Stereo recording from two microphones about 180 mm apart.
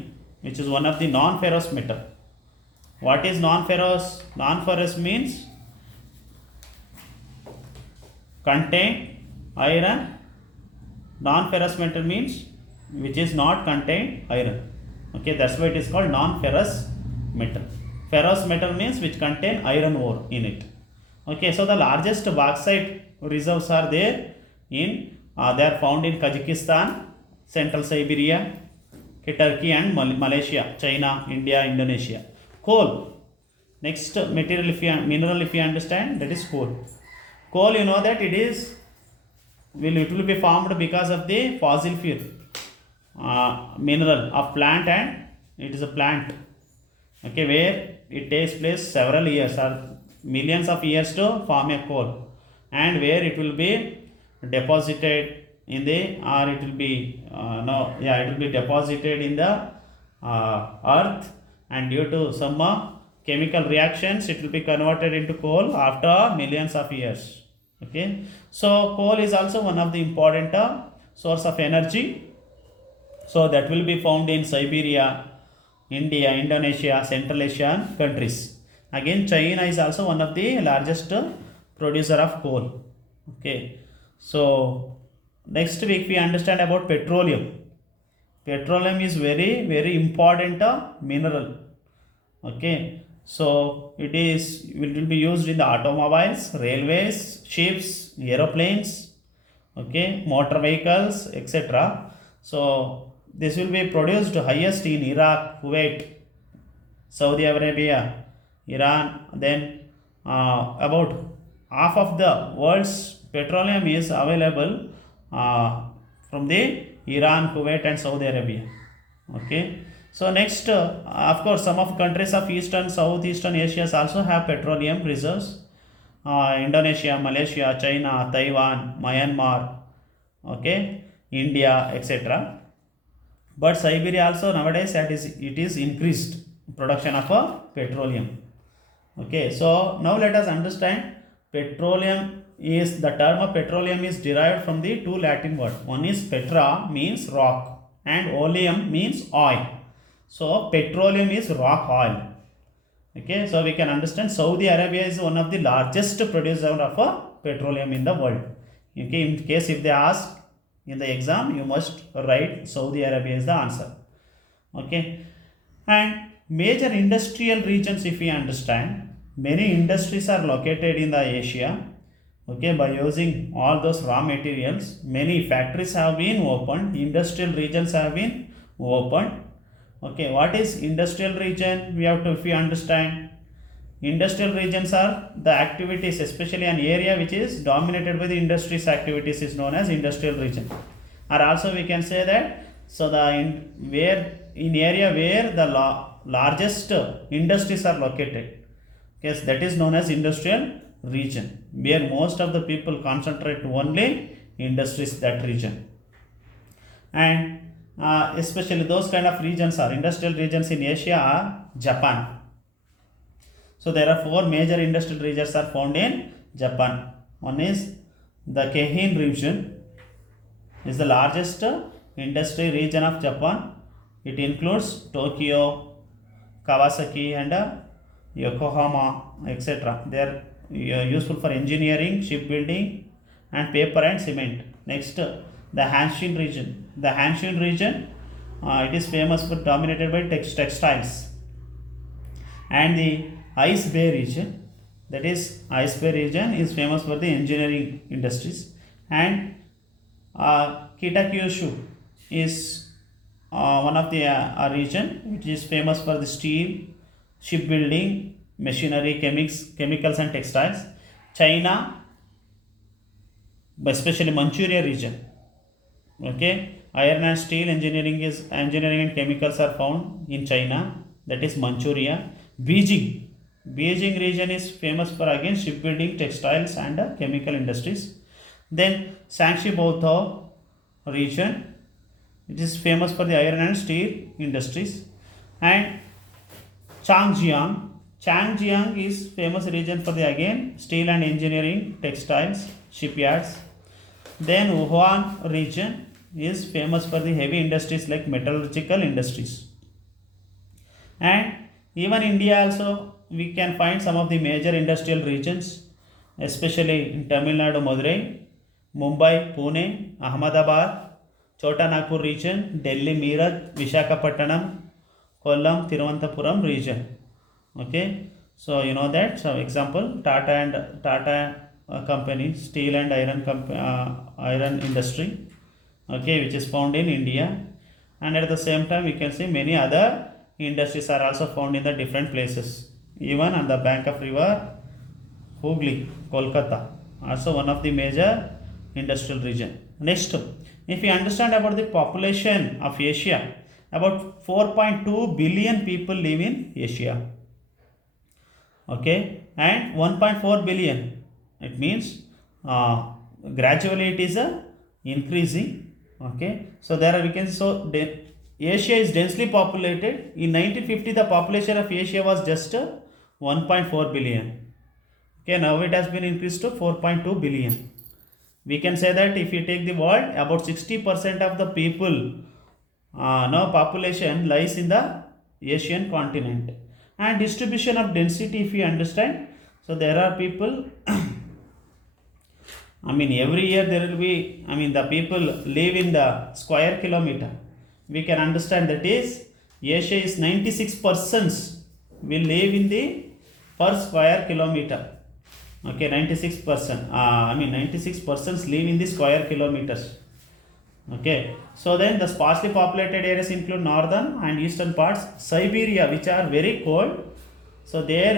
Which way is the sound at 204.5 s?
45° left (ahead or behind).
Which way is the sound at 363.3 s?
40° left (ahead or behind).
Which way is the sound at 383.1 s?
45° left (ahead or behind).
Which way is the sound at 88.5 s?
45° left (ahead or behind).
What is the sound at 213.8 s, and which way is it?
Speech, 45° left (ahead or behind).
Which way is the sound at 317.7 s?
40° left (ahead or behind).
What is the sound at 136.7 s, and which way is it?
Speech, 45° left (ahead or behind).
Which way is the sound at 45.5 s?
45° left (ahead or behind).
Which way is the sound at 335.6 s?
45° left (ahead or behind).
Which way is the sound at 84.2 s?
45° left (ahead or behind).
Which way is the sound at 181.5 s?
45° left (ahead or behind).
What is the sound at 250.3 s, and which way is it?
Speech, 45° left (ahead or behind).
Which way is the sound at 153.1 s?
45° left (ahead or behind).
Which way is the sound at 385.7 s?
45° left (ahead or behind).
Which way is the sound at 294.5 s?
40° left (ahead or behind).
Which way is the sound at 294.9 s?
40° left (ahead or behind).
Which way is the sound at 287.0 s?
40° left (ahead or behind).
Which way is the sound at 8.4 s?
40° left (ahead or behind).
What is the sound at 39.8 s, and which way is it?
Speech, 45° left (ahead or behind).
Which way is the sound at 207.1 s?
45° left (ahead or behind).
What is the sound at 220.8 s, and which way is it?
A man's voice, 45° left (ahead or behind).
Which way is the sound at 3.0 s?
45° left (ahead or behind).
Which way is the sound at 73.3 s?
40° left (ahead or behind).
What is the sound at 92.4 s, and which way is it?
Speech, 45° left (ahead or behind).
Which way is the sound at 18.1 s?
40° left (ahead or behind).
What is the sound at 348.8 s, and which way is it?
A man's voice, 40° left (ahead or behind).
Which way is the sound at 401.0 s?
45° left (ahead or behind).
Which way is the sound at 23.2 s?
45° left (ahead or behind).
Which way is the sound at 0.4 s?
40° left (ahead or behind).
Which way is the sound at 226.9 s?
45° left (ahead or behind).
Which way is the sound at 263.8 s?
40° left (ahead or behind).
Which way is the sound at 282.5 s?
40° left (ahead or behind).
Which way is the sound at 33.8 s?
40° left (ahead or behind).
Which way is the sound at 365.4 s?
45° left (ahead or behind).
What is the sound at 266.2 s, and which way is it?
Speech, 40° left (ahead or behind).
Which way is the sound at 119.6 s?
45° left (ahead or behind).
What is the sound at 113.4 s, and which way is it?
Speech, 45° left (ahead or behind).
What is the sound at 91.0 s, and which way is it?
Speech, 45° left (ahead or behind).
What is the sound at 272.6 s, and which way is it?
A man's voice, 40° left (ahead or behind).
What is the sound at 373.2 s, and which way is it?
Speech, 45° left (ahead or behind).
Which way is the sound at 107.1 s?
45° left (ahead or behind).